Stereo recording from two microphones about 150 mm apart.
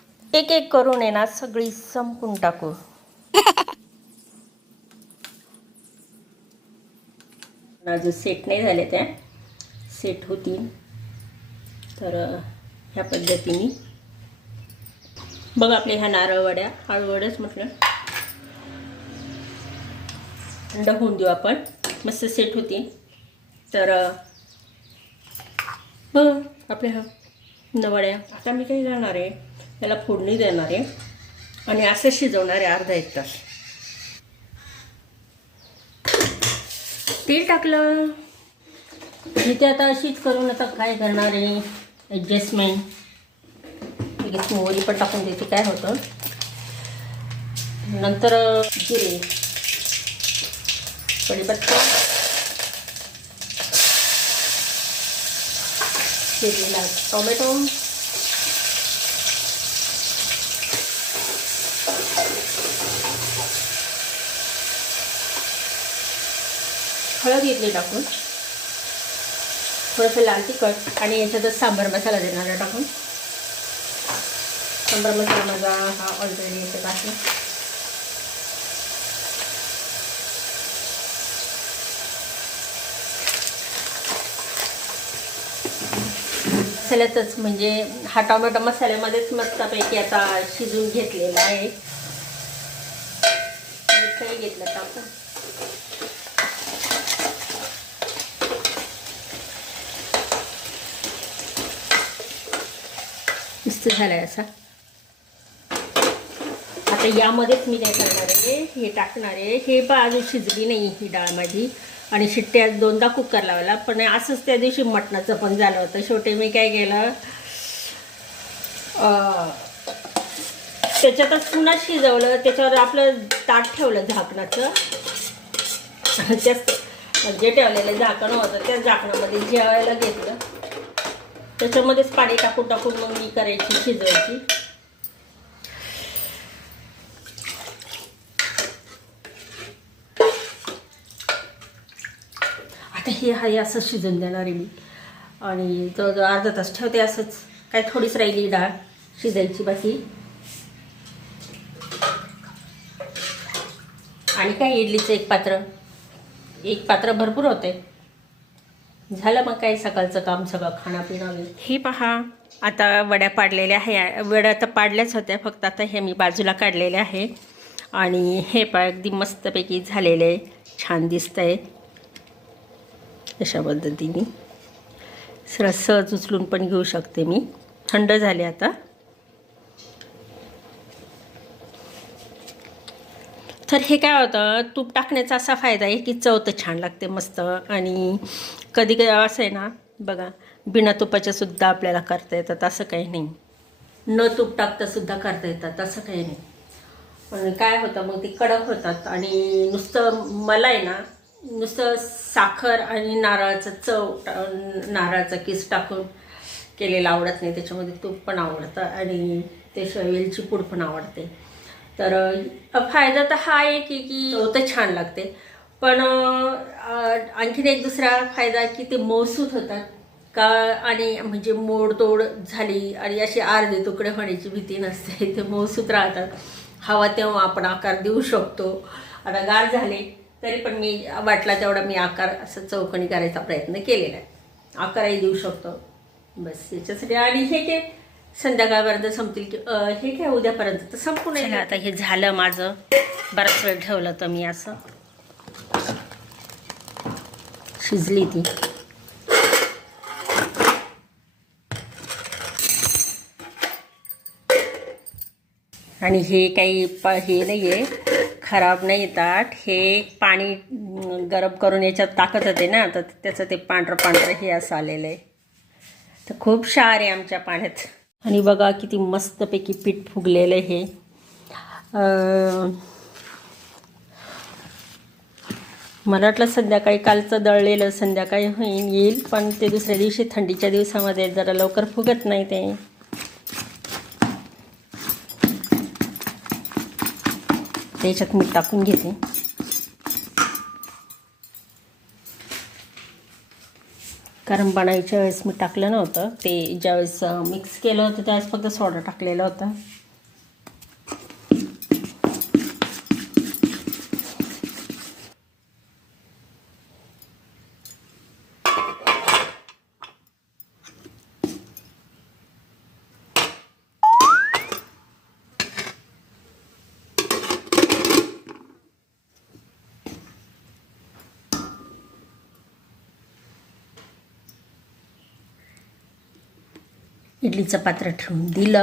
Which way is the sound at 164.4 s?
10° right (ahead or behind).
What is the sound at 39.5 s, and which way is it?
Speech, 25° left (ahead or behind).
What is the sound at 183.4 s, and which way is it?
A woman's voice, 5° right (ahead or behind).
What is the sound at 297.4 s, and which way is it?
Speech, 35° left (ahead or behind).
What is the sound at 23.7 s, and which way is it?
Speech, 50° left (ahead or behind).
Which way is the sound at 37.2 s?
90° left.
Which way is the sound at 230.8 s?
5° right (ahead or behind).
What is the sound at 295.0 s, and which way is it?
Speech, 10° right (ahead or behind).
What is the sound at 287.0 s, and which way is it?
Clip-clop, 5° left (ahead or behind).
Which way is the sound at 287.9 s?
5° left (ahead or behind).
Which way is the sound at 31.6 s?
40° left (ahead or behind).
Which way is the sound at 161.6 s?
10° right (ahead or behind).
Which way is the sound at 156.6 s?
Centre (ahead or behind).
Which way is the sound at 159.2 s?
Centre (ahead or behind).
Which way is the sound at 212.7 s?
5° right (ahead or behind).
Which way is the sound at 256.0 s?
10° right (ahead or behind).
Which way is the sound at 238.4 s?
5° right (ahead or behind).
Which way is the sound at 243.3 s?
Centre (ahead or behind).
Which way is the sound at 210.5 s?
5° right (ahead or behind).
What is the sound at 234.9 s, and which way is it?
A woman's voice, 10° right (ahead or behind).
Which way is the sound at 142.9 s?
5° left (ahead or behind).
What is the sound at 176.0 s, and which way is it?
A woman's voice, 10° right (ahead or behind).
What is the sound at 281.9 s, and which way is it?
Speech, 5° left (ahead or behind).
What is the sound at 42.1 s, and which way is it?
A woman's voice, 45° left (ahead or behind).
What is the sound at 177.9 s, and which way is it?
A woman's voice, 10° right (ahead or behind).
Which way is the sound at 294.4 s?
5° left (ahead or behind).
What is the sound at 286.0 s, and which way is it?
Horse, 5° left (ahead or behind).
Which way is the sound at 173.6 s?
10° right (ahead or behind).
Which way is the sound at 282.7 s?
10° right (ahead or behind).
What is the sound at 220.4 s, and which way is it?
A woman's voice, 5° right (ahead or behind).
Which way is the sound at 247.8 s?
10° left (ahead or behind).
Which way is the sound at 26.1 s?
40° left (ahead or behind).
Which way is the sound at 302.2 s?
5° left (ahead or behind).